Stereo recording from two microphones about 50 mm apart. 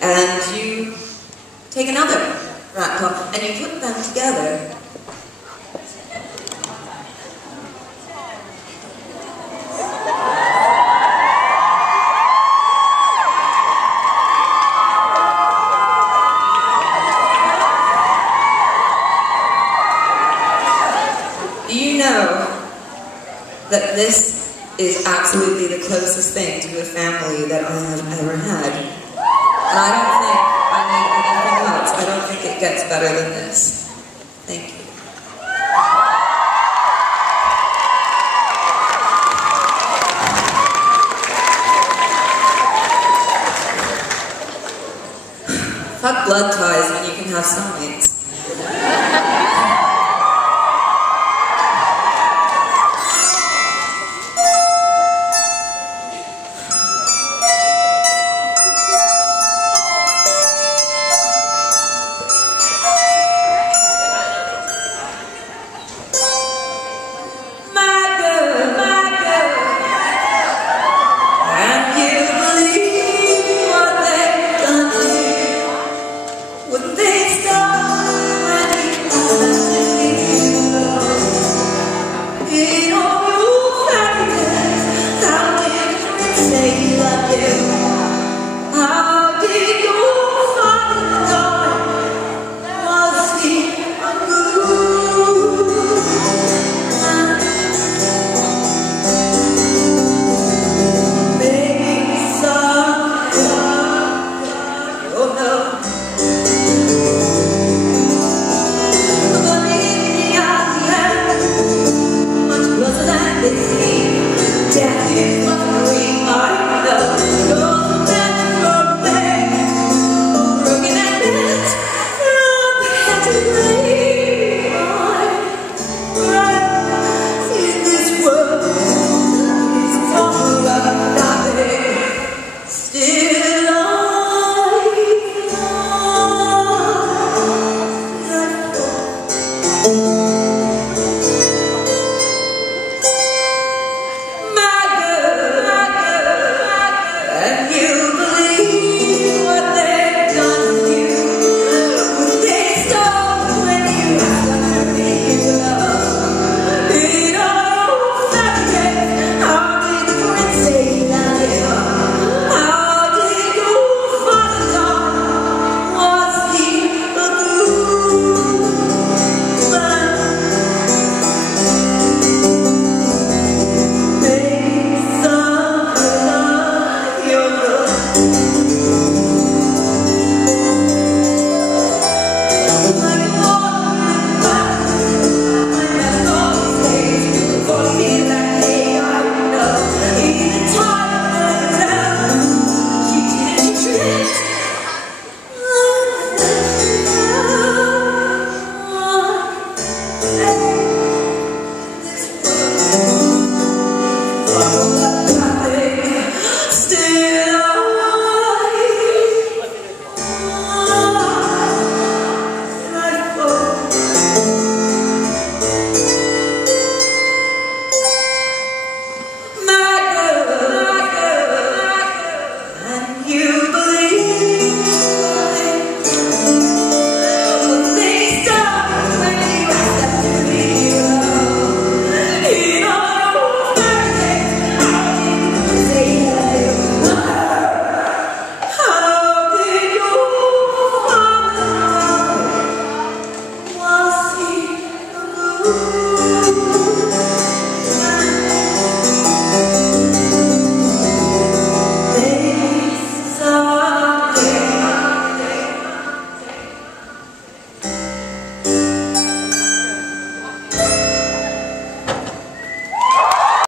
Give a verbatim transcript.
and you take another ragdoll and you put them together. Do you know that this is absolutely the closest thing to a family that I have ever had? And I don't think I need anything else. I don't think it gets better than this. Thank you. Fuck blood ties when you can have soulmates.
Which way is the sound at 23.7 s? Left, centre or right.
Centre.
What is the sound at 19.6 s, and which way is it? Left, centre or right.
Cheering, centre.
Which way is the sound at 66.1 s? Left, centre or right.
Centre.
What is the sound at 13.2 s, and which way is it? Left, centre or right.
Crowd, centre.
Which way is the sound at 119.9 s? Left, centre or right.
Right.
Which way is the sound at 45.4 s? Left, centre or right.
Centre.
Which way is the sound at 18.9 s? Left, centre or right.
Centre.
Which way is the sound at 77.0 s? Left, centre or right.
Centre.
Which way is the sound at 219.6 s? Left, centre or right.
Centre.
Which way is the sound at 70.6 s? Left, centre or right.
Centre.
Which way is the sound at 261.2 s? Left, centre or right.
Left.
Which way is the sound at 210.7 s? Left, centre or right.
Centre.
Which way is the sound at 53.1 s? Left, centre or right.
Centre.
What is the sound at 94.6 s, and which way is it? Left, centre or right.
Music, centre.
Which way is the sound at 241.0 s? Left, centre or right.
Centre.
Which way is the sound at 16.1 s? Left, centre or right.
Centre.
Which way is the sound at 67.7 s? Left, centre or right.
Right.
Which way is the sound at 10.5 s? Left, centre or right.
Centre.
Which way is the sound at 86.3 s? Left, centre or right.
Centre.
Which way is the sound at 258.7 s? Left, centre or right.
Centre.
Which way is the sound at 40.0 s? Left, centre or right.
Centre.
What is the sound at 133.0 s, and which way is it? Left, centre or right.
Music, centre.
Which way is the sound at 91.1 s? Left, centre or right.
Centre.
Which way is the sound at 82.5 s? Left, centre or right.
Centre.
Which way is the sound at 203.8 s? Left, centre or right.
Right.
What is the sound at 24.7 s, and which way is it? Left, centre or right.
A man's voice, centre.